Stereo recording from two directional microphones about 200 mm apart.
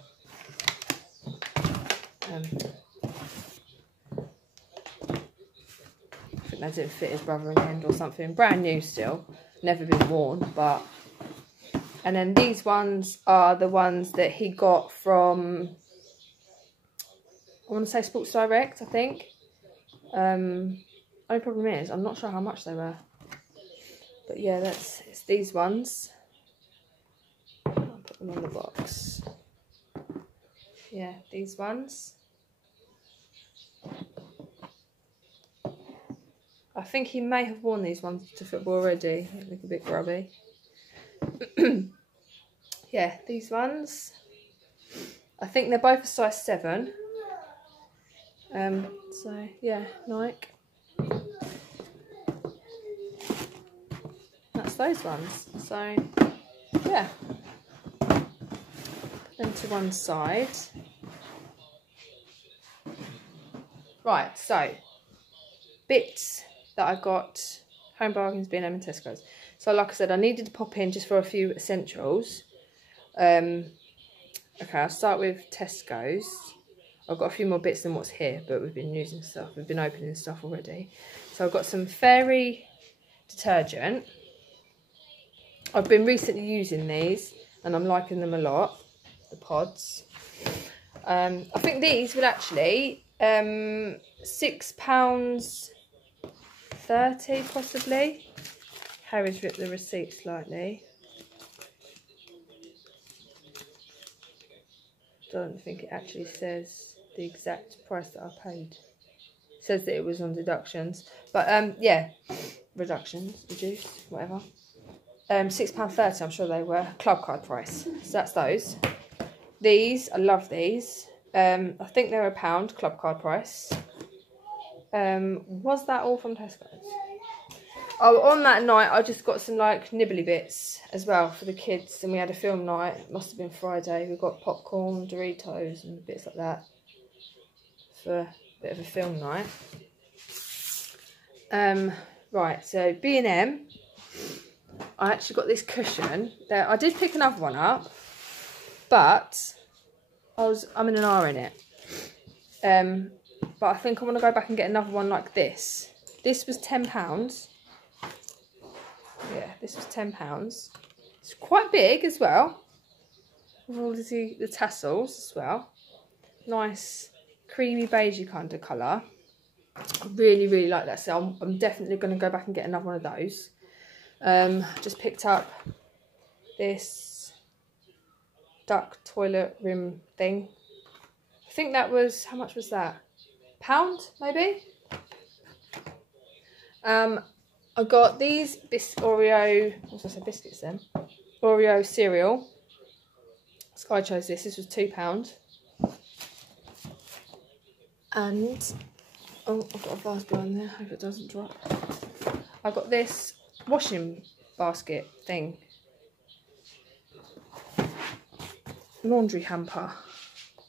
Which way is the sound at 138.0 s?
5° right (ahead or behind).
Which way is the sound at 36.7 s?
5° right (ahead or behind).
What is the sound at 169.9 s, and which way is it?
Speech, 15° right (ahead or behind).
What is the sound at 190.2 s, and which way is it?
Speech, 20° right (ahead or behind).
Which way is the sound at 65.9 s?
Centre (ahead or behind).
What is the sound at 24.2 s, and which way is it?
Speech, 15° right (ahead or behind).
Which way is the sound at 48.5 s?
10° right (ahead or behind).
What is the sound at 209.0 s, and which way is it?
Speech, 15° right (ahead or behind).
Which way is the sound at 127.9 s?
15° left (ahead or behind).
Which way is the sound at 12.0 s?
10° right (ahead or behind).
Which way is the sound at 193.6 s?
Centre (ahead or behind).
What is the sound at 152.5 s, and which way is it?
A woman's voice, 10° right (ahead or behind).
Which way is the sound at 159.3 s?
5° right (ahead or behind).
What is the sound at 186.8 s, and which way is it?
Speech, 10° right (ahead or behind).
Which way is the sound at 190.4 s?
5° right (ahead or behind).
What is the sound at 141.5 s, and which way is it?
Speech, centre (ahead or behind).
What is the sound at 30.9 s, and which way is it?
Speech, centre (ahead or behind).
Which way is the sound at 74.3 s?
10° right (ahead or behind).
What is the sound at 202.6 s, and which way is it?
Speech, 10° right (ahead or behind).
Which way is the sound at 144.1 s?
Centre (ahead or behind).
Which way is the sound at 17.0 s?
10° right (ahead or behind).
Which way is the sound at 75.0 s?
10° right (ahead or behind).